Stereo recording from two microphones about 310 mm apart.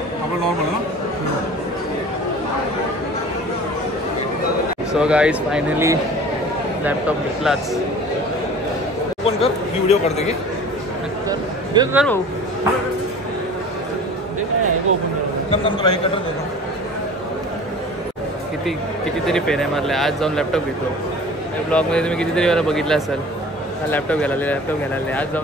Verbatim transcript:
So guys finally laptop घेतलाच. Open कर, मी video काढते की कर कर भाऊ. ओपन कर. किती कितीतरी फेऱ्या मारल्या. आज जाऊन लॅपटॉप घेतो. ब्लॉगमध्ये तुम्ही कितीतरी वेळा बघितलं असेल. लॅपटॉप घ्यायला लॅपटॉप घ्यायला आज जाऊन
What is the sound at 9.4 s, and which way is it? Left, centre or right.
Speech, centre.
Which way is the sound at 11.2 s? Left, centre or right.
Centre.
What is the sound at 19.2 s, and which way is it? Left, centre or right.
Speech, centre.